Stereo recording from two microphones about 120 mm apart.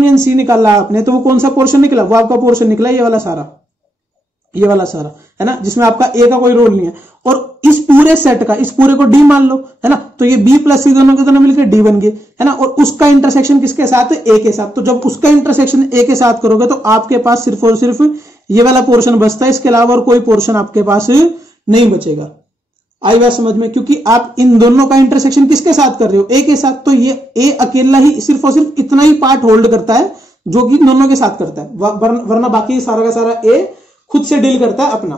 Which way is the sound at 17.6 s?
25° right (ahead or behind).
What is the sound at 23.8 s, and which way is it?
A woman's voice, 30° right (ahead or behind).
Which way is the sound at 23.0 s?
40° right (ahead or behind).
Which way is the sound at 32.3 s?
Centre (ahead or behind).